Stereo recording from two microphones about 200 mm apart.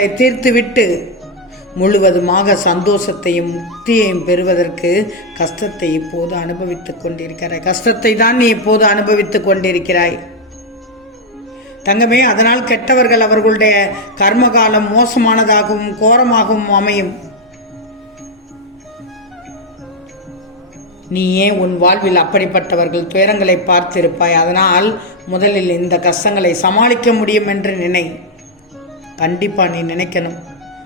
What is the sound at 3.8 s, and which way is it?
A man's voice, 45° left (ahead or behind).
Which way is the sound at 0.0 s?
45° left (ahead or behind).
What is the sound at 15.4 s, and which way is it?
A woman's voice, 50° left (ahead or behind).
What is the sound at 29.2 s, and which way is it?
A woman's voice, 50° left (ahead or behind).